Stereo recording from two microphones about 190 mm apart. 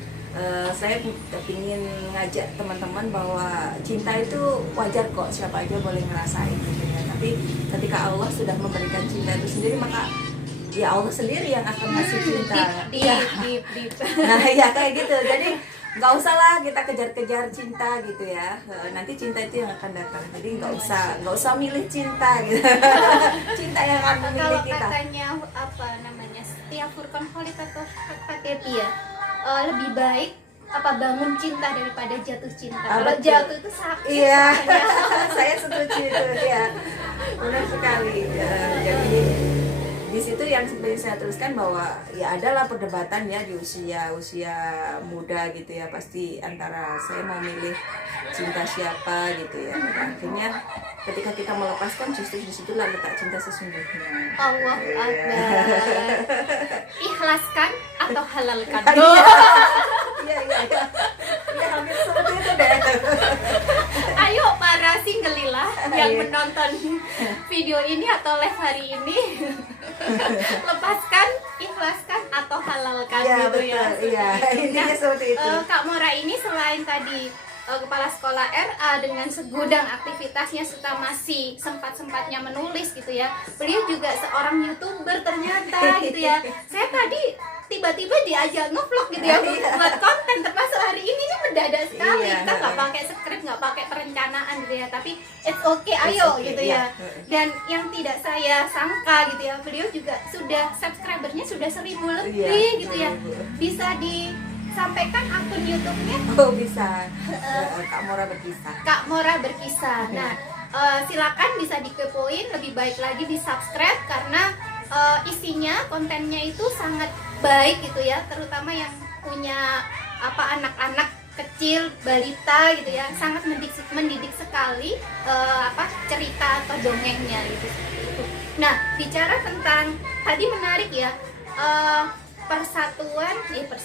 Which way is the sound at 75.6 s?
10° left (ahead or behind).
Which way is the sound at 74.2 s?
15° right (ahead or behind).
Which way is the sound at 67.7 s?
10° left (ahead or behind).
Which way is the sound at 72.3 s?
10° left (ahead or behind).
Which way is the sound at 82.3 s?
5° left (ahead or behind).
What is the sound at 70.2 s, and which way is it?
A woman's voice, 5° left (ahead or behind).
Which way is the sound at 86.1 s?
10° left (ahead or behind).